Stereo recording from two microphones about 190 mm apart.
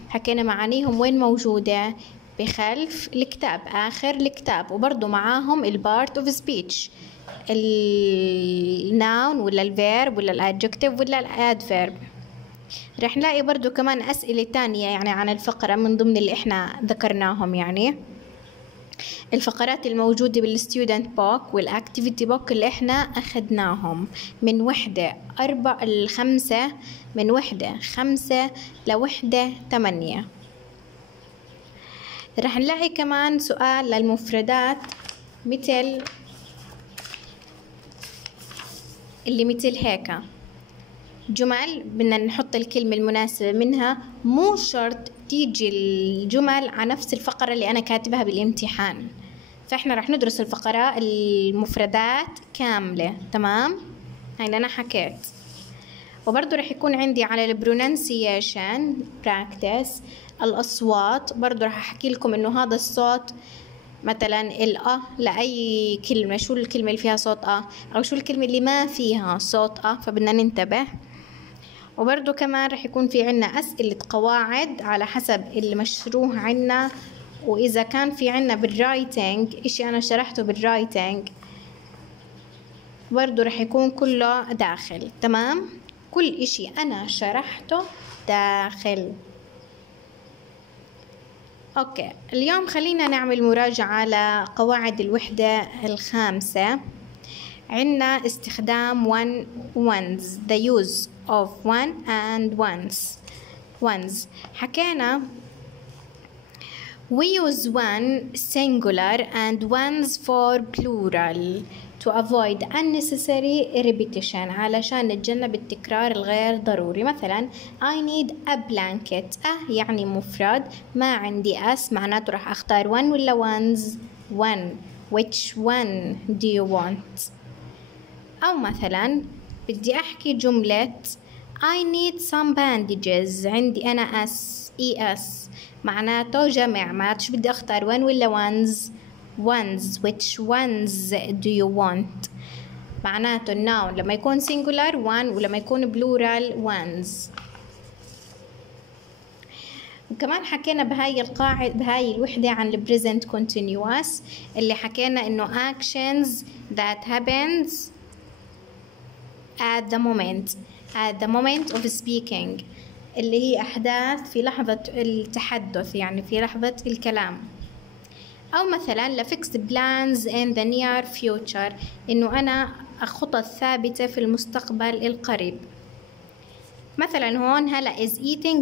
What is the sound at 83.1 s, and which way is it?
A woman's voice, 40° left (ahead or behind).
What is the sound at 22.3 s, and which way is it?
A woman's voice, 40° left (ahead or behind).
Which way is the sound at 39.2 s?
45° left (ahead or behind).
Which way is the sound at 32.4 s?
45° left (ahead or behind).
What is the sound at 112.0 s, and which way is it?
A woman's voice, 35° left (ahead or behind).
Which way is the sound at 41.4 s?
40° left (ahead or behind).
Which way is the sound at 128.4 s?
45° left (ahead or behind).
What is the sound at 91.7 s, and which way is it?
A woman's voice, 45° left (ahead or behind).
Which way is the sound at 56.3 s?
45° left (ahead or behind).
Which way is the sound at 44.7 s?
40° left (ahead or behind).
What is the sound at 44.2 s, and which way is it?
Speech, 25° left (ahead or behind).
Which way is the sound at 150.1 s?
35° left (ahead or behind).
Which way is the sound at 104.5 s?
45° left (ahead or behind).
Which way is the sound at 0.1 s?
40° left (ahead or behind).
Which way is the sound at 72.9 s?
40° left (ahead or behind).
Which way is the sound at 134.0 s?
50° left (ahead or behind).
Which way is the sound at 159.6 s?
50° left (ahead or behind).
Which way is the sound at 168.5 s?
45° left (ahead or behind).